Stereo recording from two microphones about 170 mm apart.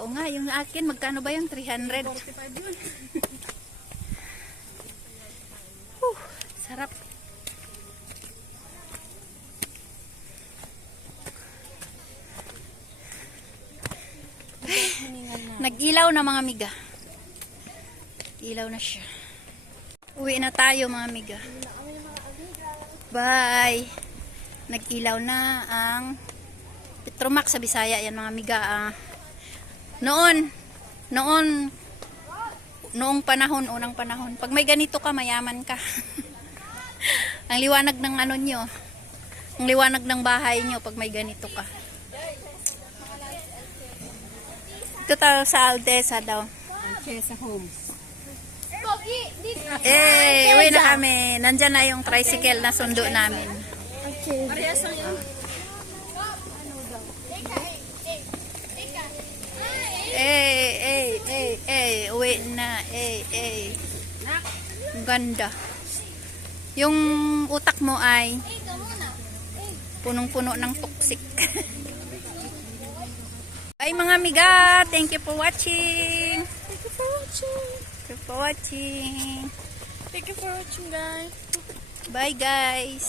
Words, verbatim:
O nga, yung akin, magkano ba yun? three hundred. Huh, sarap. Nag-ilaw na mga miga. Ilaw na siya. Uwi na tayo mga miga. Bye. Nag-ilaw na ang Petromax sa Bisaya. Yan mga miga. Ah. Noon, noon, noong panahon, unang panahon. Pag may ganito ka, mayaman ka. Ang liwanag ng ano nyo. Ang liwanag ng bahay nyo pag may ganito ka. Ito tayo sa Aldesa daw. Aldesa Homes. Eh, uwi na kami. Nandyan na yung tricycle na sundo namin. Eh, eh, eh, eh, uwi na. Eh, eh. Ganda. Yung utak mo ay punong-puno ng toxic. Ay mga amiga, thank you for watching. Thank you for watching. Thank you for watching. Thank you for watching, guys. Bye, guys.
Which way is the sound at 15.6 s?
10° left (ahead or behind).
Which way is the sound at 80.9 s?
25° right (ahead or behind).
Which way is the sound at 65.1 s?
5° left (ahead or behind).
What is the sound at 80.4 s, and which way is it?
Speech, 40° right (ahead or behind).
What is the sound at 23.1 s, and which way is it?
A man's voice, 15° right (ahead or behind).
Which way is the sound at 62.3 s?
Centre (ahead or behind).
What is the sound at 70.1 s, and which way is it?
Speech, centre (ahead or behind).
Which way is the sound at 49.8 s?
15° right (ahead or behind).